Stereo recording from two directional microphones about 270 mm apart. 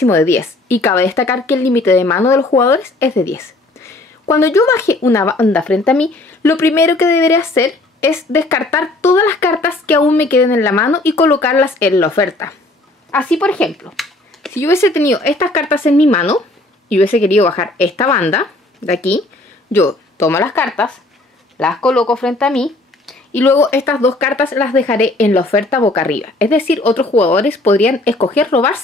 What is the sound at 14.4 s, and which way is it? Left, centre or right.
Speech, centre.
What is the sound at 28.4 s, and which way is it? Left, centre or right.
Speech, left.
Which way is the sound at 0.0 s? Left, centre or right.
Centre.